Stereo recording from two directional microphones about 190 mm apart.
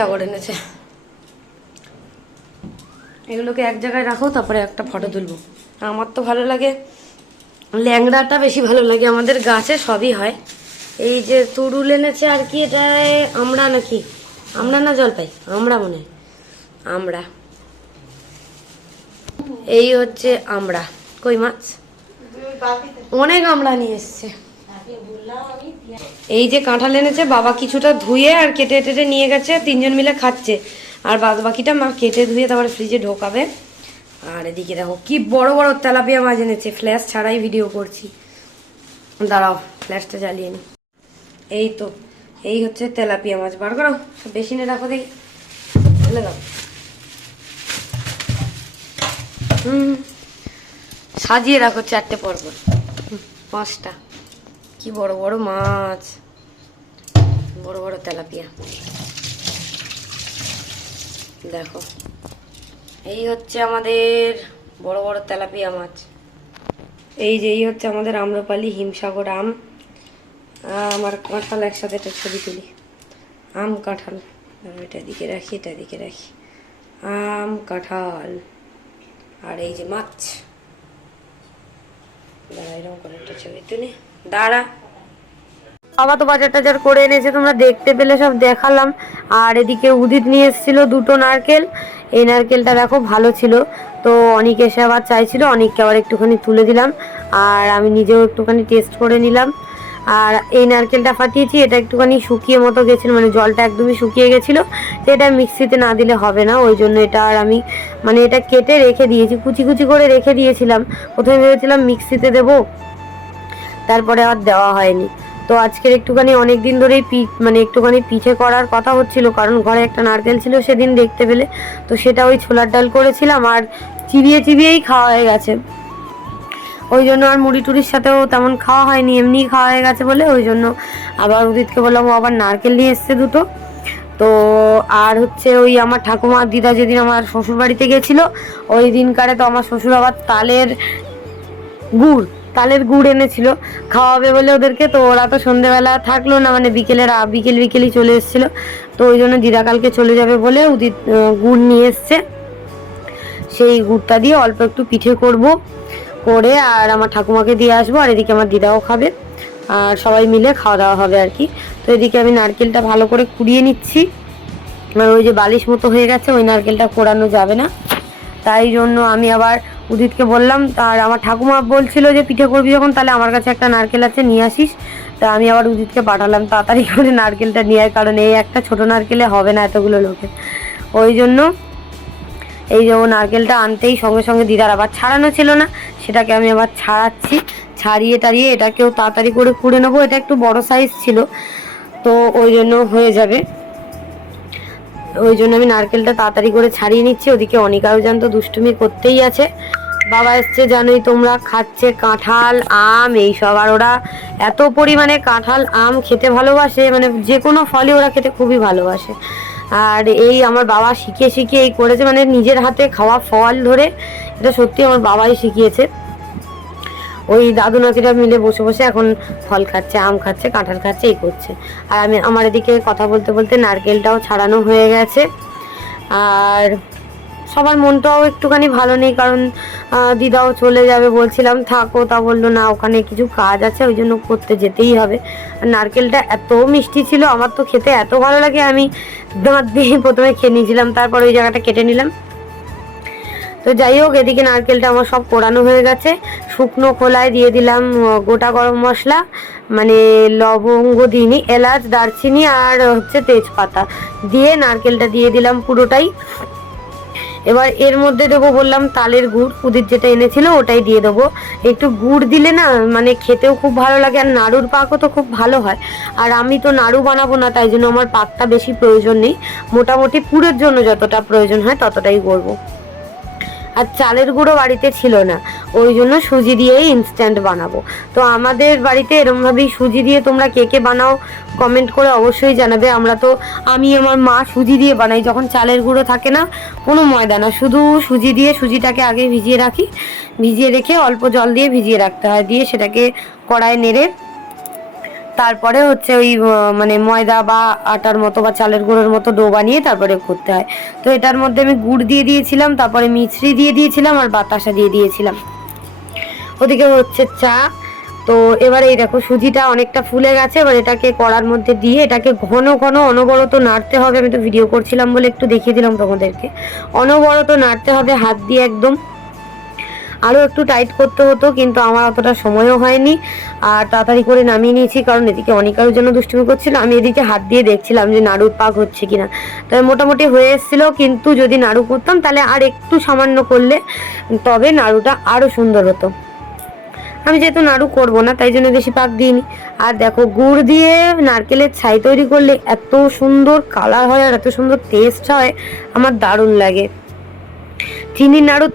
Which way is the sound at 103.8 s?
Centre (ahead or behind).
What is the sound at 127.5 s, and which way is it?
A man's voice, 25° left (ahead or behind).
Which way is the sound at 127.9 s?
10° left (ahead or behind).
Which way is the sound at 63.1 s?
5° right (ahead or behind).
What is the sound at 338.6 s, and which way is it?
A woman's voice, 20° left (ahead or behind).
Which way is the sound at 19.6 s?
Centre (ahead or behind).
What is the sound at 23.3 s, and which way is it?
A woman's voice, 15° right (ahead or behind).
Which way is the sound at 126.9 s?
15° left (ahead or behind).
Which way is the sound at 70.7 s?
5° left (ahead or behind).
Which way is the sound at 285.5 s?
25° left (ahead or behind).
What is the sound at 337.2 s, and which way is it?
Speech, 10° left (ahead or behind).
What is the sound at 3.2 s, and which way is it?
A woman's voice, centre (ahead or behind).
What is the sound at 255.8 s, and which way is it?
A woman's voice, 15° left (ahead or behind).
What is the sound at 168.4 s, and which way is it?
Speech, 10° left (ahead or behind).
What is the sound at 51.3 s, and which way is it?
Speech, centre (ahead or behind).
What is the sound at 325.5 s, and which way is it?
Speech, 20° left (ahead or behind).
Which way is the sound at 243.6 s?
20° left (ahead or behind).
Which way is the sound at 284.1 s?
15° left (ahead or behind).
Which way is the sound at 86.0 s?
20° left (ahead or behind).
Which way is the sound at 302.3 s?
15° left (ahead or behind).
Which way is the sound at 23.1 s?
15° right (ahead or behind).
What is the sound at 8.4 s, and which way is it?
A woman's voice, 40° right (ahead or behind).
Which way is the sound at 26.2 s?
5° left (ahead or behind).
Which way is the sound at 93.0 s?
15° left (ahead or behind).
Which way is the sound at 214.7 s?
25° left (ahead or behind).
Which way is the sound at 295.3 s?
15° left (ahead or behind).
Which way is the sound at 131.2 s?
25° left (ahead or behind).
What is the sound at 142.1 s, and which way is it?
Speech, 20° left (ahead or behind).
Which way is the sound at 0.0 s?
Centre (ahead or behind).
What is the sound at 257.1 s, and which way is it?
A woman's voice, 20° left (ahead or behind).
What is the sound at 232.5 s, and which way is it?
Speech, 15° left (ahead or behind).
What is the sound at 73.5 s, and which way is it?
Speech, centre (ahead or behind).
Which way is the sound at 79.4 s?
5° left (ahead or behind).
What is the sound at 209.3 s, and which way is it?
Speech, 15° left (ahead or behind).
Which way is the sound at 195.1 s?
20° left (ahead or behind).